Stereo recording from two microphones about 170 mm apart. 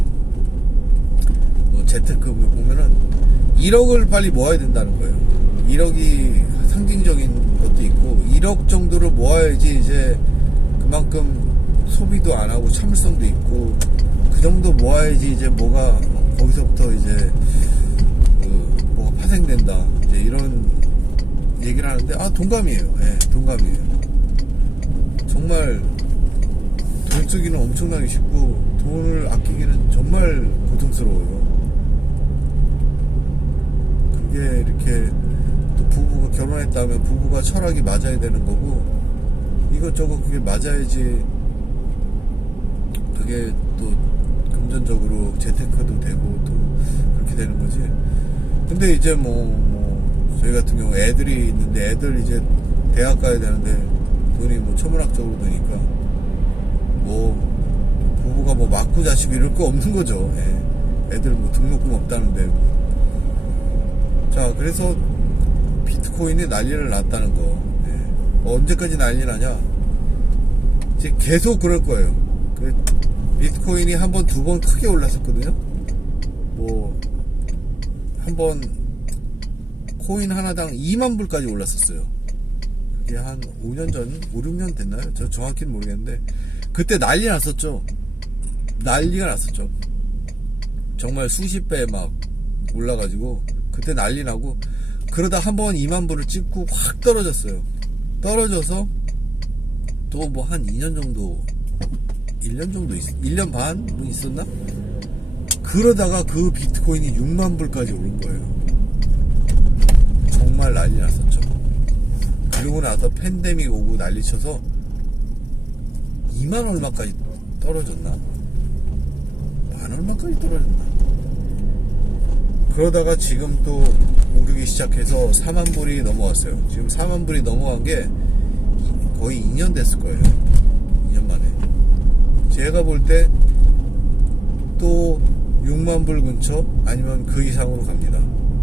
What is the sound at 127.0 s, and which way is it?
Speech, 90° left.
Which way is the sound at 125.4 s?
80° left.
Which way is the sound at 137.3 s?
85° left.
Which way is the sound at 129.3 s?
90° left.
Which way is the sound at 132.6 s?
85° left.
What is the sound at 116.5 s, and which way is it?
Speech, 75° left (ahead or behind).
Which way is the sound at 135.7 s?
85° left.